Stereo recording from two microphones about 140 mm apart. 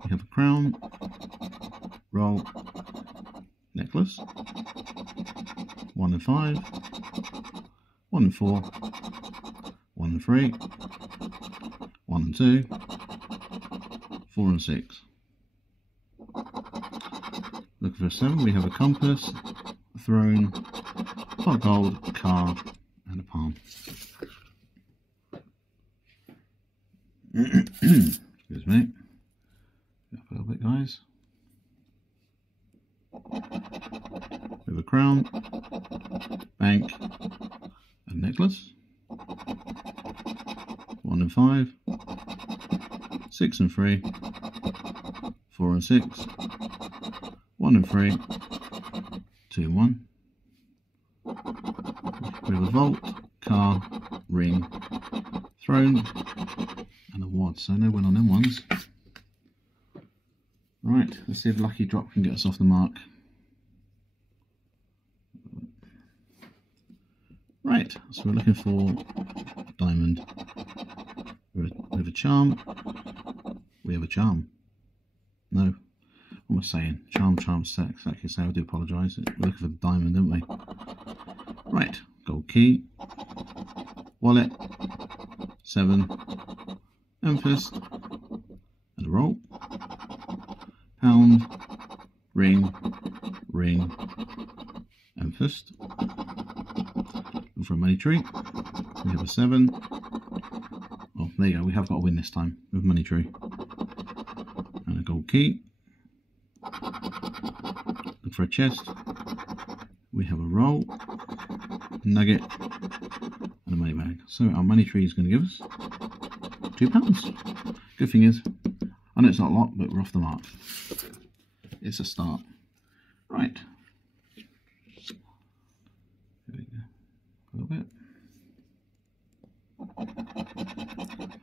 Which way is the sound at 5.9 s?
20° right (ahead or behind).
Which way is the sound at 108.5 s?
15° right (ahead or behind).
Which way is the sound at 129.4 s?
Centre (ahead or behind).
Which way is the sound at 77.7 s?
15° right (ahead or behind).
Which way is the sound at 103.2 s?
Centre (ahead or behind).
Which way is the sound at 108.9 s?
Centre (ahead or behind).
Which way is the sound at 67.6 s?
30° right (ahead or behind).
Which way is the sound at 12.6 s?
Centre (ahead or behind).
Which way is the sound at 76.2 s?
15° right (ahead or behind).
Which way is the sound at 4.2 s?
Centre (ahead or behind).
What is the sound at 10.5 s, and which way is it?
Scratch, centre (ahead or behind).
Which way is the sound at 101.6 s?
15° right (ahead or behind).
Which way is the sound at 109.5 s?
Centre (ahead or behind).